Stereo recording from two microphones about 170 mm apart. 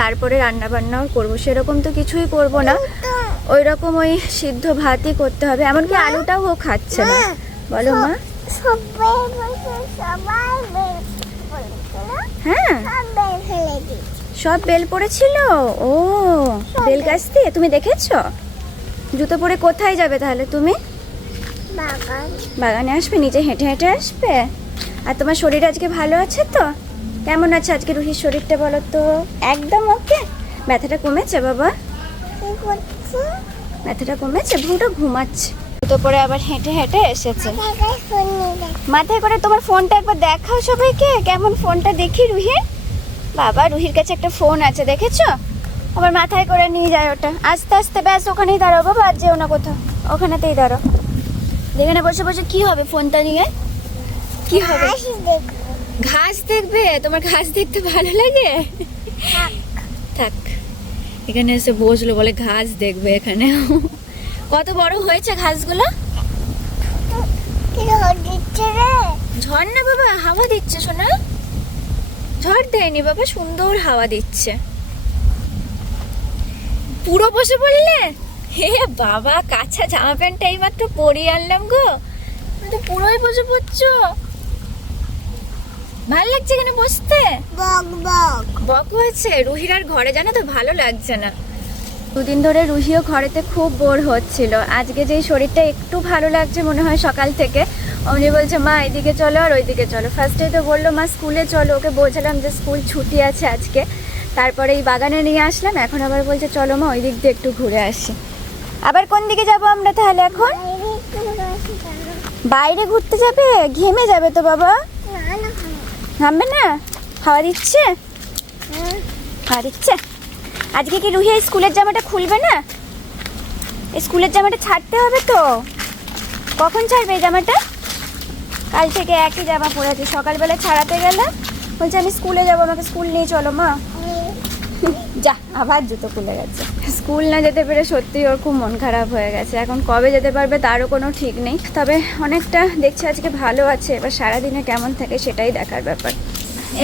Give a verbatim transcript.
তারপরে রান্না বান্নাও করবো। সেরকম তো কিছুই করব না, ওই রকম ওই সিদ্ধ ভাতই করতে হবে। এমনকি আলুটাও ও খাচ্ছে না। বলো মা। হ্যাঁ সব বেল পড়েছিল। ও বেল গাছ দিয়ে তুমি দেখেছো? জুতো পরে কোথায় যাবে তাহলে তুমি? বাগানে আসবে, নিজে হেঁটে হেঁটে আসবে। আর তোমার শরীর আজকে ভালো আছে তো? কেমন আছে আজকে রুহির শরীরটা বলো তো? একদম ওকে? ব্যথাটা কমেছে বাবা? ব্যথাটা কমেছে? ভুটা ঘুমাচ্ছে। জুতো পরে আবার হেঁটে হেঁটে এসেছে। মাথায় করে তোমার ফোনটা একবার দেখাও সবাইকে। কেমন ফোনটা দেখি রুহির। বাবা রুহির কাছে একটা ফোন আছে, দেখেছো? আবার মাথায় করে নিয়ে যায় ওটা। আস্তে আস্তে ব্যাস ওখানেই দাঁড়াও বাবা, আর যেও না কোথাও, ওখানেতেই দাঁড়াও। যেখানে বসে বসে কি হবে ফোনটা নিয়ে? কি হবে? ঘাস দেখবে? তোমার ঘাস দেখতে ভালো লাগে? থাক, এখানে এসে বসলো, বলে ঘাস দেখবে এখানে। কত বড় হয়েছে ঘাসগুলো? ঝড় না বাবা, হাওয়া দিচ্ছে শোনা। ঝড় দেয়নি বাবা, সুন্দর হাওয়া দিচ্ছে। পুরো বসে পড়লে? হে বাবা, কাঁচা জামা প্যান্টটা এই মাত্র পরিয়ে আনলাম গো, তো পুরোই বসে পড়ছো। ভালো লাগছে এখানে বসতে? বক বক বক হয়েছে। রুহির আর ঘরে জানো তো ভালো লাগছে না। দুদিন ধরে রুহিও ঘরেতে খুব বোর হচ্ছিল। আজকে যেই শরীরটা একটু ভালো লাগছে মনে হয় সকাল থেকে, উনি বলছে মা এদিকে চলো আর ওইদিকে চলো। ফার্স্টেই তো বললো মা স্কুলে চলো, ওকে বোঝালাম যে স্কুল ছুটি আছে আজকে। তারপরে এই বাগানে নিয়ে আসলাম, এখন আবার বলছে চলো মা ওই দিক দিয়ে একটু ঘুরে আসি। আবার কোন দিকে যাবো আমরা তাহলে এখন? বাইরে ঘুরতে যাবে? ঘেমে যাবে তো বাবা। ঘামবে না? হাওয়া দিচ্ছে? হাওয়া দিচ্ছে। আজকে কি রুহি স্কুলের জামাটা খুলবে না? স্কুলের জামাটা ছাড়তে হবে তো। কখন ছাড়বে এই জামাটা? কাল থেকে একই জামা পরে আছে। সকালবেলা ছাড়াতে গেলে বলছে আমি স্কুলে যাবো, আমাকে স্কুল নিয়ে চলো মা। যা, আবার জুতো খুলে গেছে। স্কুল না যেতে পেরে সত্যি ওর খুব মন খারাপ হয়ে গেছে। এখন কবে যেতে পারবে তারও কোনো ঠিক নেই। তবে অনেকটা দেখছি আজকে ভালো আছে, এবার সারাদিনে কেমন থাকে সেটাই দেখার ব্যাপার।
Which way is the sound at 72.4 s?
60° left (ahead or behind).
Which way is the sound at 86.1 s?
65° left (ahead or behind).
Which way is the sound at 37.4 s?
20° left (ahead or behind).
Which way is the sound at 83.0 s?
70° left (ahead or behind).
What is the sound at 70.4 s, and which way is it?
Speech, 65° left (ahead or behind).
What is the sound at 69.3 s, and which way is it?
Speech, 80° left.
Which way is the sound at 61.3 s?
65° left (ahead or behind).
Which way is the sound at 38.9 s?
5° right (ahead or behind).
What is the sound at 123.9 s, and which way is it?
Speech, centre (ahead or behind).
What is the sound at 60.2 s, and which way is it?
A woman's voice, 55° left (ahead or behind).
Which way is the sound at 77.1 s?
60° left (ahead or behind).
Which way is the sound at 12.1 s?
5° left (ahead or behind).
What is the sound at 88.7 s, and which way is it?
Speech, 75° left (ahead or behind).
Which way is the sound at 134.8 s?
25° right (ahead or behind).